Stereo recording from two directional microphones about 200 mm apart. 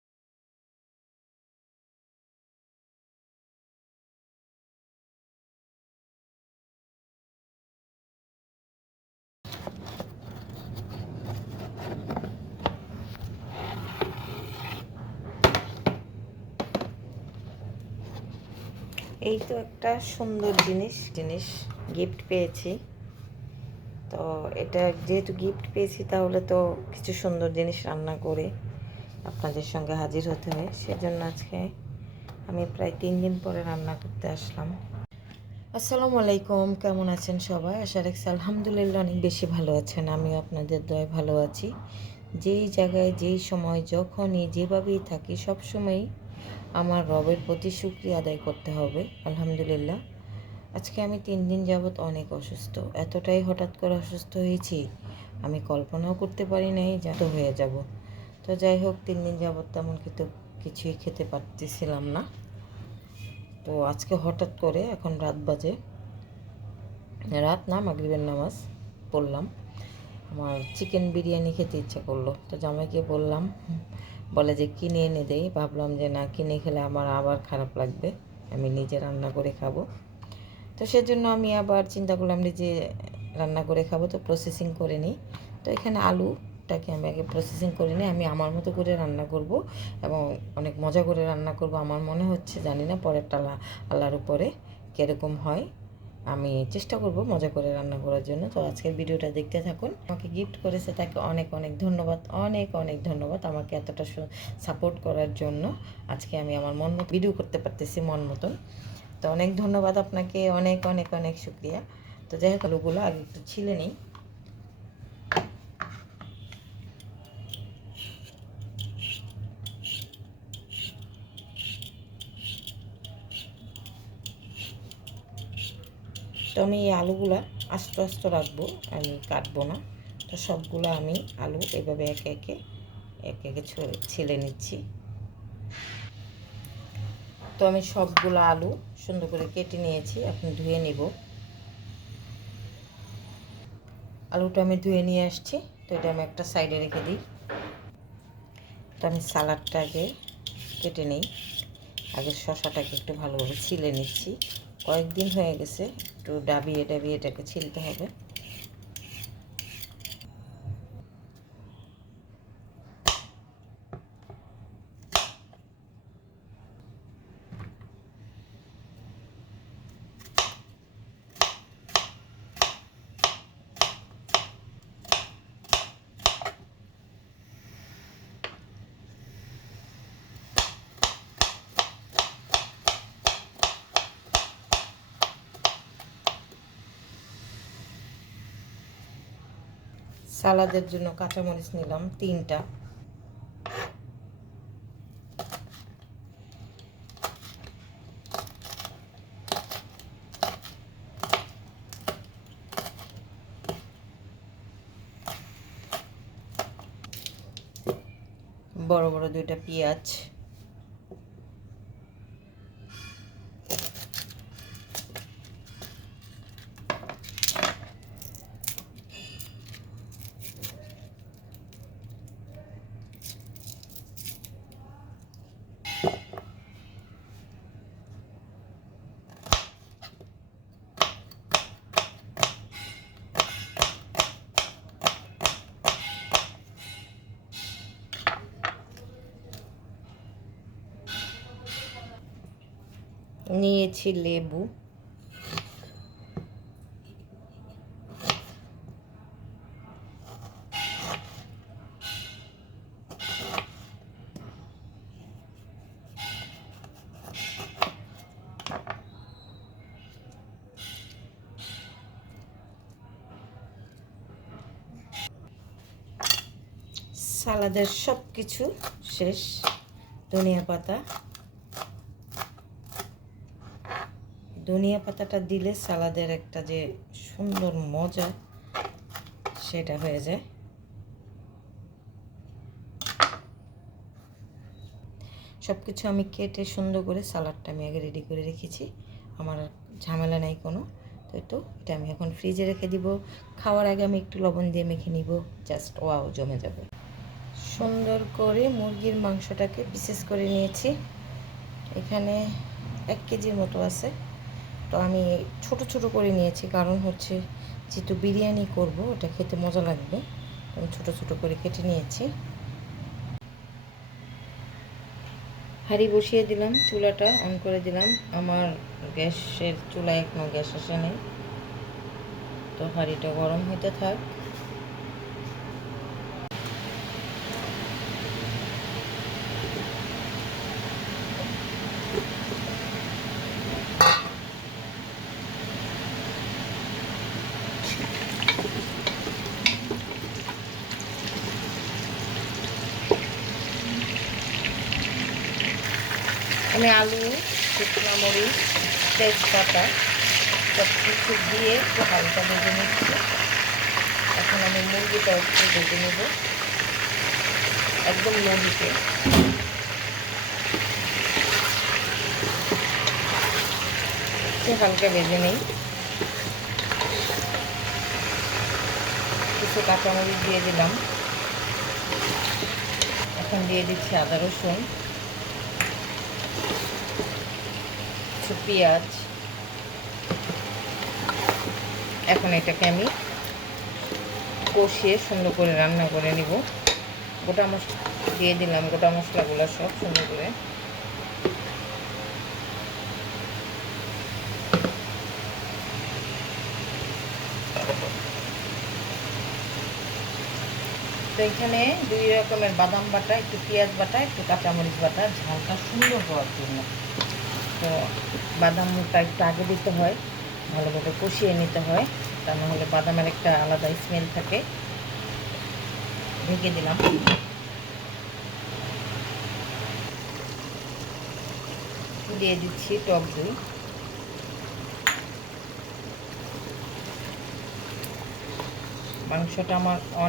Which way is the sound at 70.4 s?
50° right (ahead or behind).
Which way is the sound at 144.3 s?
50° right (ahead or behind).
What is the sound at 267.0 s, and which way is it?
A woman's voice, 60° right (ahead or behind).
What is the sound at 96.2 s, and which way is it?
Speech, 50° right (ahead or behind).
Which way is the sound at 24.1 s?
15° right (ahead or behind).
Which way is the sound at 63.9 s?
55° right (ahead or behind).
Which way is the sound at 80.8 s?
50° right (ahead or behind).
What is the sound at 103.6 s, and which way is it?
Speech, 45° right (ahead or behind).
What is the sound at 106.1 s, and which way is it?
Speech, 45° right (ahead or behind).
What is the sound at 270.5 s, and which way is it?
A woman's voice, 60° right (ahead or behind).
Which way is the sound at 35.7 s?
45° right (ahead or behind).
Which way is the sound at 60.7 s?
55° right (ahead or behind).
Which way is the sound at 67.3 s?
50° right (ahead or behind).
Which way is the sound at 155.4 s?
50° right (ahead or behind).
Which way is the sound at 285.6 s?
55° right (ahead or behind).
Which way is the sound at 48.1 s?
50° right (ahead or behind).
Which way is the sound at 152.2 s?
50° right (ahead or behind).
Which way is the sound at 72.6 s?
50° right (ahead or behind).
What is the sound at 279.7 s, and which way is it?
A woman's voice, 60° right (ahead or behind).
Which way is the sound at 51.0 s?
50° right (ahead or behind).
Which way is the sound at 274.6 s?
60° right (ahead or behind).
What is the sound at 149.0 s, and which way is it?
A woman's voice, 50° right (ahead or behind).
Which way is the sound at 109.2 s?
55° right (ahead or behind).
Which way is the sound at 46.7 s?
45° right (ahead or behind).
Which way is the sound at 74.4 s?
45° right (ahead or behind).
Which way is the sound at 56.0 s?
50° right (ahead or behind).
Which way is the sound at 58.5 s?
50° right (ahead or behind).